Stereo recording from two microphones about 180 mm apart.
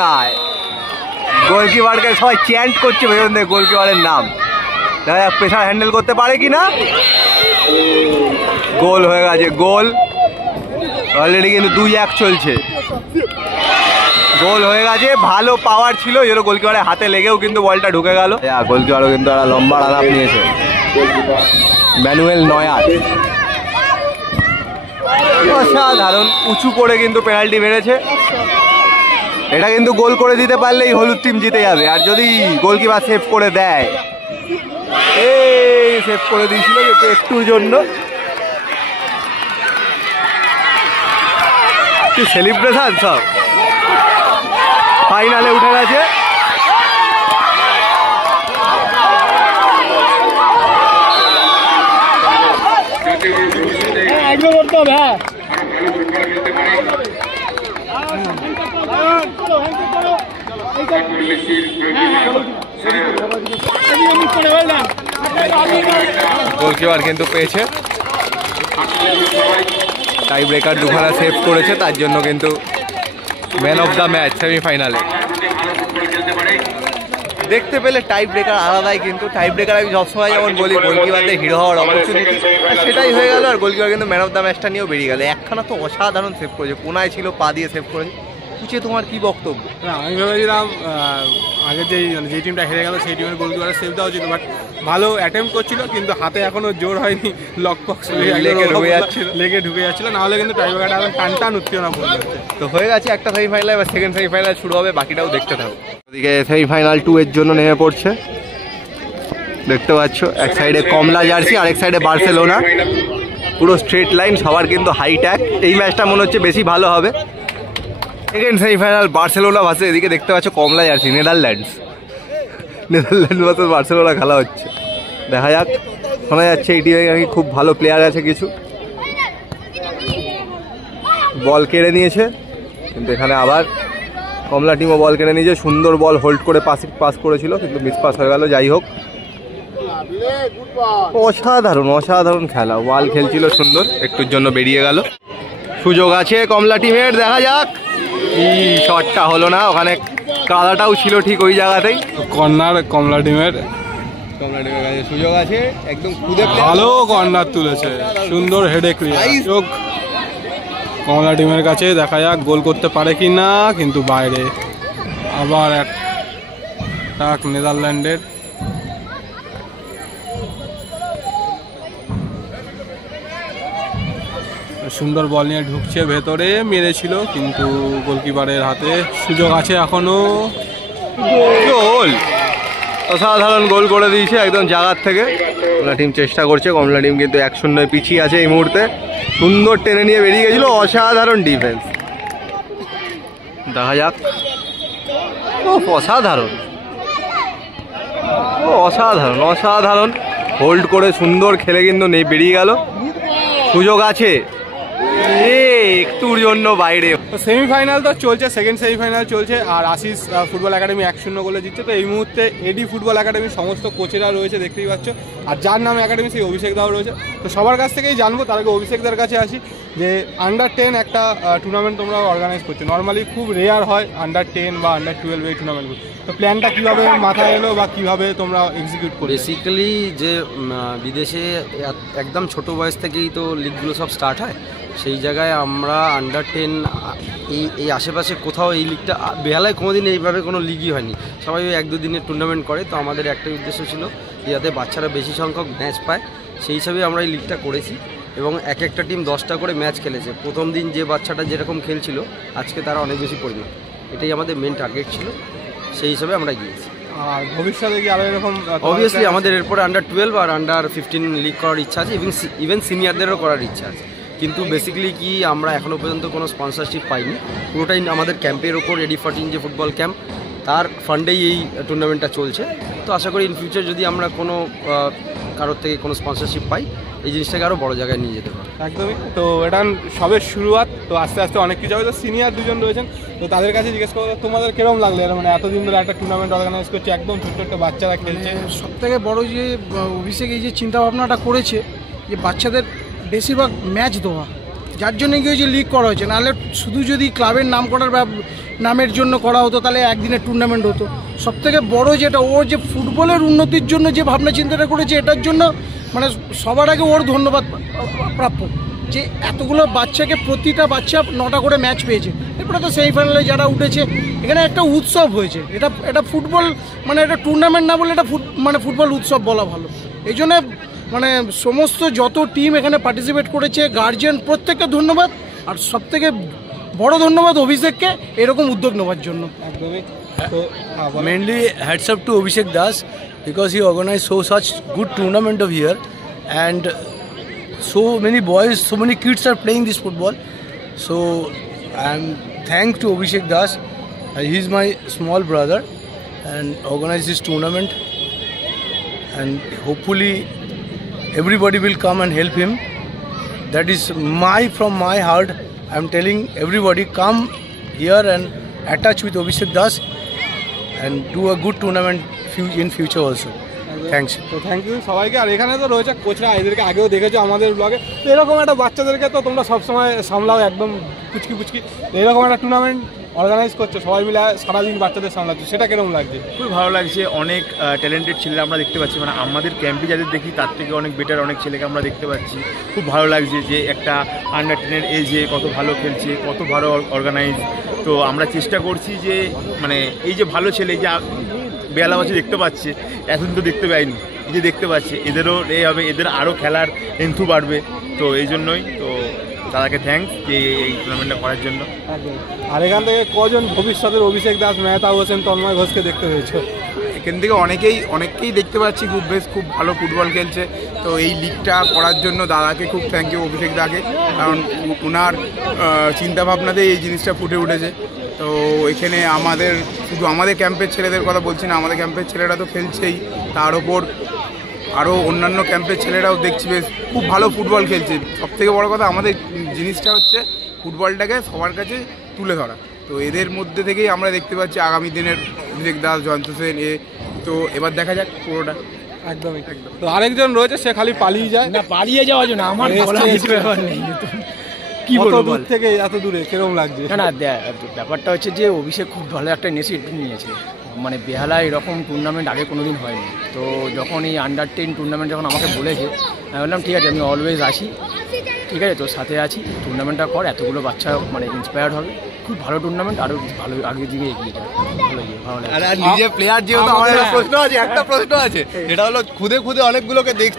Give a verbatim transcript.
গোলকিপারকে সবাই চ্যান্ট করছে ভেতর থেকে গোলকিপারের নাম, দেখা যাক প্রেসার হ্যান্ডেল করতে পারে কিনা। গোল হয়ে গেছে, গোল অলরেডি কিন্তু দুই এক চলছে, গোল হয়ে গেছে। ভালো পাওয়ার ছিল, যেটা গোলকিপারের হাতে লেগেও কিন্তু বলটা ঢুকে গেল। গোলকিপারও কিন্তু একটা লম্বা রান নিয়েছে, ম্যানুয়েল নয়ার অসাধারণ উঁচু করে কিন্তু পেনাল্টি মেরেছে। এটা কিন্তু গোল করে দিতে পারলেই হলুদ টিম জিতে যাবে, আর যদি গোলকিপার সেভ করে দেয়, এই সেভ করে দিয়েছিল কিন্তু একটুর জন্য। কি সেলিব্রেশন সব, ফাইনালে উঠে গেছে। গোলকিপার কিন্তু পেয়েছে, টাই ব্রেকার দুখানা সেভ করেছে, তার জন্য কিন্তু ম্যান অফ দ্য ম্যাচ সেমিফাইনালে। দেখতে পেলে টাই ব্রেকার আলাদাই, কিন্তু টাই ব্রেকার আমি সবসময় যেমন বলি গোলকিপারদের হিরো হওয়ার অপরচুনিটি, সেটাই হয়ে গেল। আর গোলকিপার কিন্তু ম্যান অফ দ্য ম্যাচটা নিয়েও বেরিয়ে গেল। একখানা তো অসাধারণ সেভ করেছে, কোনায় ছিল, পা দিয়ে সেভ করেছে। কুচে তোমার কি বক্তব্য? না, আমি ভেবেছিলাম আগে যেই যে টিমটা হেরে গেল সেই টিমের গোলকিপারের সেভ দেওয়া উচিত, বাট ভালো অ্যাটেম্প্ট করছিল, কিন্তু হাতে এখনো জোর হয়নি, লক পক্স লেগে ঢুকে যাচ্ছিল লেগে ঢুকে যাচ্ছিল নাহলে কিন্তু টাই ব্রেকারটা এখন টান টান উত্তেজনা পড়ে যাচ্ছে। তো হয়ে গেছে একটা সেমিফাইনাল, এবার সেকেন্ড সেমিফাইনাল শুরু হবে, বাকিটাও দেখতে থাকো। ওদিকে সেমিফাইনাল টু এর জন্য নেমে পড়ছে, দেখতে পাচ্ছ এক সাইডে কমলা জার্সি, আরেক সাইডে বার্সেলোনা, পুরো স্ট্রেট লাইন, সবার কিন্তু হাই ট্যাগ। এই ম্যাচটা মনে হচ্ছে বেশি ভালো হবে। সেকেন্ড সেমিফাইনাল বার্সেলোনা ভার্সেস, এদিকে দেখতে পাচ্ছ কমলা jersey Netherlands, Netherlands versus Barcelona খেলা হচ্ছে। দেখা যাক, শোনা যাচ্ছে এই টিমে নাকি খুব ভালো প্লেয়ার আছে কিছু। বল কেড়ে নিয়েছে, কিন্তু এখানে আবার কমলা টিমও বল কেড়ে নিয়েছে। সুন্দর বল হোল্ড করে পাস পাস করেছিল, কিন্তু মিস পাস হয়ে গেল। যাই হোক, অসাধারণ অসাধারণ খেলা, ওয়াল খেলছিল সুন্দর, একটুর জন্য বেরিয়ে গেল। সুযোগ আছে কমলা টিমের, দেখা যাক। কি শটটা হলো না, ওখানে কাদাটাও ছিল ঠিক ওই জায়গাতেই। কর্নার কমলা টিমের, কমলা টিমের কাছে সুযোগ আছে, একদম খুদে ভালো কর্নার তুলেছে, সুন্দর হেডে ক্লিয়ার। কমলা টিমের কাছে, দেখা যাক গোল করতে পারে কি না, কিন্তু বাইরে। আবার এক নেদারল্যান্ডের, সুন্দর বল নিয়ে ঢুকছে ভেতরে, মেরেছিল কিন্তু গোলকিপারের হাতে। সুযোগ আছে এখনো, গোল, অসাধারণ গোল করে দিয়েছে একদম জায়গার থেকে। কমলা টিম চেষ্টা করছে, কমলা টিম কিন্তু এক শূন্যয় পিছিয়ে আছে এই মুহূর্তে। সুন্দর টেনে নিয়ে বেরিয়ে গেছিল, অসাধারণ ডিফেন্স। দেখা যাক, ও অসাধারণ ও অসাধারণ অসাধারণ হোল্ড করে সুন্দর খেলে কিন্তু নেই, বেরিয়ে গেল। সুযোগ আছে, একটুর জন্য বাইরে। সেমিফাইনাল তো চলছে, সেকেন্ড সেমিফাইনাল চলছে, আর আশিস ফুটবল একাডেমি এক শূন্য গোলে জিতছে। তো এই মুহূর্তে এডি ফুটবল একাডেমির সমস্ত কোচেরা রয়েছে, দেখতেই পাচ্ছ, আর যার নাম একাডেমি সেই অভিষেক দাও রয়েছে। তো সবার কাছ থেকেই জানবো, তার আগে অভিষেকদার কাছে আসি, যে আন্ডার টেন একটা টুর্নামেন্ট তোমরা অর্গানাইজ করছো, নর্মালি খুব রেয়ার হয় আন্ডার টেন বা আন্ডার টুয়েলভ এই টুর্নামেন্টগুলো। তো প্ল্যানটা কীভাবে মাথায় এলো বা কীভাবে তোমরা এক্সিকিউট করো? বেসিক্যালি যে বিদেশে একদম ছোট বয়স থেকেই তো লিগগুলো সব স্টার্ট হয়, সেই জায়গায় আমরা আন্ডার টেন এই এই আশেপাশে কোথাও এই লিগটা বেহালায় কোনোদিন এইভাবে কোনো লিগই হয়নি, সবাই এক দু দিনের টুর্নামেন্ট করে। তো আমাদের একটাই উদ্দেশ্য ছিল যাতে বাচ্চারা বেশি সংখ্যক ম্যাচ পায়, সেই হিসাবে আমরা এই লিগটা করেছি। এবং এক একটা টিম দশটা করে ম্যাচ খেলেছে। প্রথম দিন যে বাচ্চাটা যেরকম খেলছিল আজকে তারা অনেক বেশি পরিমাণ, এটাই আমাদের মেন টার্গেট ছিল, সেই হিসাবে আমরা গিয়েছি। আর ভবিষ্যতে কি আরও এরকম? অবভিয়াসলি আমাদের এরপরে আন্ডার টুয়েলভ আর আন্ডার ফিফটিন লিগ করার ইচ্ছা আছে, এবং ইভেন সিনিয়রদেরও করার ইচ্ছা আছে। কিন্তু বেসিক্যালি কি আমরা এখনও পর্যন্ত কোনো স্পন্সরশিপ পাইনি, পুরোটাই আমাদের ক্যাম্পের ওপর রেডি ফরটিন যে ফুটবল ক্যাম্প তার ফান্ডেই এই টুর্নামেন্টটা চলছে। তো আশা করি ইন ফিউচার যদি আমরা কোনো কারোর থেকে কোনো স্পন্সরশিপ পাই এই জিনিসটাকে আরও বড় জায়গায় নিয়ে যেতে পারি। একদমই। তো এটা সবের শুরুয়াত, তো আস্তে আস্তে অনেক কিছু হবে। তো সিনিয়র দুজন রয়েছেন, তো তাদের কাছে জিজ্ঞেস করবো তোমাদের কিরকম লাগলো মানে এতদিন ধরে একটা টুর্নামেন্ট অর্গানাইজ করছে, একদম ছোট্ট ছোট্ট বাচ্চারা খেলছে। সব থেকে বড়ো যে অভিষেক এই যে চিন্তাভাবনাটা করেছে যে বাচ্চাদের বেশিরভাগ ম্যাচ দেওয়া, যার জন্য গিয়ে যে লিগ করা হয়েছে। নাহলে শুধু যদি ক্লাবের নাম করার নামের জন্য করা হতো তাহলে একদিনের টুর্নামেন্ট হতো। সবথেকে বড় যেটা ওর যে ফুটবলের উন্নতির জন্য যে ভাবনা চিন্তাটা করেছে, এটার জন্য মানে সবার আগে ওর ধন্যবাদ প্রাপ্য, যে এতগুলো বাচ্চাকে প্রতিটা বাচ্চা নটা করে ম্যাচ পেয়েছে। এরপরে তো সেমিফাইনালে যারা উঠেছে, এখানে একটা উৎসব হয়েছে। এটা এটা ফুটবল মানে এটা টুর্নামেন্ট না বলে এটা ফুট মানে ফুটবল উৎসব বলা ভালো। এই জন্য মানে সমস্ত যত টিম এখানে পার্টিসিপেট করেছে, গার্জিয়ান প্রত্যেককে ধন্যবাদ। আর সবথেকে বড় ধন্যবাদ অভিষেককে এরকম উদ্যোগ নেওয়ার জন্য। একদমই। তো mainly hats up to Abhishek Das because he organized so such good tournament of here, and so many boys, so many kids are playing this football. So I'm thanks to Abhishek Das. Uh, he's my small brother and organized this tournament, and hopefully everybody will come and help him. That is my from my heart. I'm telling everybody, come here and attach with Abhishek Das and do a good tournament in future also. Thanks. তো thank you সবাইকে। আর এখানে তো রয়েছে কোচরা, এদেরকে আগেও দেখেছো আমাদের ব্লগে। তো এরকম একটা বাচ্চাদেরকে তো তোমরা সবসময় সামলাও, একদম পুচকি পুচকি। তো এরকম একটা টুর্নামেন্ট অর্গানাইজ করছো, সবাই মিলে সারাদিন বাচ্চাদের সামলাচ্ছ, সেটা কিরকম লাগছে? খুব ভালো লাগছে। অনেক ট্যালেন্টেড ছেলেরা আমরা দেখতে পাচ্ছি, মানে আমাদের ক্যাম্পে যাদের দেখি তার থেকে অনেক বেটার অনেক ছেলেকে আমরা দেখতে পাচ্ছি। খুব ভালো লাগছে যে একটা আন্ডার টেনের এজে কত ভালো খেলছে, কত ভালো অর্গানাইজ। তো আমরা চেষ্টা করছি যে মানে এই যে ভালো ছেলে যে বেলা বছর দেখতে পাচ্ছে, এখন তো দেখতে পাইনি, এই যে দেখতে পাচ্ছে, এদেরও এই হবে, এদের আরও খেলার এন্থু বাড়বে। তো এই জন্যই তো দাদাকে থ্যাঙ্কস যে এই টুর্নামেন্টটা করার জন্য। আর এখান থেকে কজন ভবিষ্যতের অভিষেক দাস, মেহতা হোসেন, তন্ময় ঘোষকে দেখতে পেয়েছো? এখান থেকে অনেকেই অনেককেই দেখতে পাচ্ছি, খুব বেশ খুব ভালো ফুটবল খেলছে। তো এই লিগটা করার জন্য দাদাকে খুব থ্যাংক ইউ, অভিষেক দাকে, কারণ ওনার চিন্তাভাবনাতেই এই জিনিসটা ফুটে উঠেছে। তো এখানে আমাদের শুধু আমাদের ক্যাম্পের ছেলেদের কথা বলছি না, আমাদের ক্যাম্পের ছেলেরা তো খেলছেই, তার ওপর আরও অন্যান্য ক্যাম্পের ছেলেরাও দেখছি বেশ খুব ভালো ফুটবল খেলছে। সবথেকে বড় কথা আমাদের জিনিসটা হচ্ছে ফুটবলটাকে সবার কাছে তুলে ধরা। তো এদের মধ্যে থেকেই আমরা দেখতে পাচ্ছি আগামী দিনের অভিষেক দাস, জয়ন্ত সেন এ। তো এবার দেখা যাক পুরোটা। একদমই একদম। তো আরেকজন রয়েছে, সে খালি পালিয়ে যায় না, পালিয়ে যাওয়ার জন্য আমার ব্যাপার নেই। কি বলবো, দূর থেকে এত দূরে কিরকম লাগছে? না না, ব্যাপারটা হচ্ছে যে অভিষেক খুব ভালো একটা ইনিশিয়েটিভ নিয়েছে। মানে বেহালা এরকম টুর্নামেন্ট আগে কোনো দিন হয়নি। তো যখন এই আন্ডার টেন টুর্নামেন্ট যখন আমাকে বলেছে, আমি বললাম ঠিক আছে, আমি অলওয়েজ আসি, ঠিক আছে, তোর সাথে আছি, টুর্নামেন্টটা কর, এতগুলো বাচ্চা মানে ইন্সপায়ার্ড হবে। খুব ভালো টুর্নামেন্ট, আরও ভালো আগের দিকে এগিয়ে যায়, ভালো ভালো লাগে। আর নিজে প্লেয়ার যেহেতু আমাদের প্রশ্ন আছে, একটা প্রশ্ন আছে, যেটা হলো খুদে খুদে অনেকগুলোকে দেখছি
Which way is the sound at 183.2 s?
5° left (ahead or behind).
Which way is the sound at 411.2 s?
20° left (ahead or behind).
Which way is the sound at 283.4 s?
40° right (ahead or behind).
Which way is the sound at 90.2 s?
10° left (ahead or behind).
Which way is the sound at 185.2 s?
55° left (ahead or behind).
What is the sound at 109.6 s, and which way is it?
Speech, 5° left (ahead or behind).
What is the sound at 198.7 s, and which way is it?
Speech, 10° left (ahead or behind).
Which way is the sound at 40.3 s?
90° left.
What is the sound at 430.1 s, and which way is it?
Speech, 5° left (ahead or behind).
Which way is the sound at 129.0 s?
45° left (ahead or behind).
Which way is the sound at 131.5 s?
15° left (ahead or behind).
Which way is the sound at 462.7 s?
15° left (ahead or behind).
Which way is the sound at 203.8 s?
10° left (ahead or behind).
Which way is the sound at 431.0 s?
15° left (ahead or behind).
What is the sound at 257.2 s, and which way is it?
Speech, 20° right (ahead or behind).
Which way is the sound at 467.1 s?
5° right (ahead or behind).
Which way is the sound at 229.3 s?
20° left (ahead or behind).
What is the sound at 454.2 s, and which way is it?
Speech, 15° left (ahead or behind).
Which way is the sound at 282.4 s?
25° right (ahead or behind).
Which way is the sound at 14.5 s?
10° left (ahead or behind).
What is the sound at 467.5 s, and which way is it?
A man's voice, 15° left (ahead or behind).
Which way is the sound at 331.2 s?
Centre (ahead or behind).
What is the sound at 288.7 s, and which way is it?
Speech, 5° right (ahead or behind).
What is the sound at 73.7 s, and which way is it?
Speech, 5° right (ahead or behind).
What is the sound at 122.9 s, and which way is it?
Speech, 15° left (ahead or behind).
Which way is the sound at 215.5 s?
20° right (ahead or behind).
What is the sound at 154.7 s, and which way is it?
Speech, 75° left (ahead or behind).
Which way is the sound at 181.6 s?
Centre (ahead or behind).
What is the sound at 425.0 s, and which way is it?
A man's voice, 15° left (ahead or behind).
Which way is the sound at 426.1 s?
15° left (ahead or behind).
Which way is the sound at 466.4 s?
25° left (ahead or behind).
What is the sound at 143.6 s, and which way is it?
Speech, 5° left (ahead or behind).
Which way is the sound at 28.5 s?
15° right (ahead or behind).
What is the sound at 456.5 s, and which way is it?
Speech, 15° left (ahead or behind).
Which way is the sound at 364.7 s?
20° right (ahead or behind).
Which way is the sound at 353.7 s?
15° left (ahead or behind).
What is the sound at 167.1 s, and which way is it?
A man's voice, 10° right (ahead or behind).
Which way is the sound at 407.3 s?
Centre (ahead or behind).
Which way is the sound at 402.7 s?
20° right (ahead or behind).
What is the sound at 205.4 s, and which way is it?
Speech, 10° left (ahead or behind).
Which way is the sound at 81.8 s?
40° left (ahead or behind).